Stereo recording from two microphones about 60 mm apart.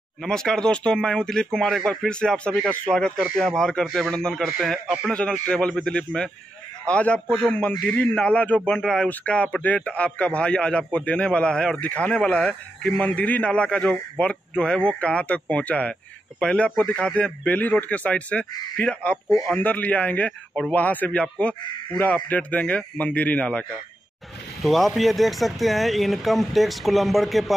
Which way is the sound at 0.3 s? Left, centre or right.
Centre.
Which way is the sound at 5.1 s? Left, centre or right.
Centre.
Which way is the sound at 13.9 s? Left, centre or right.
Left.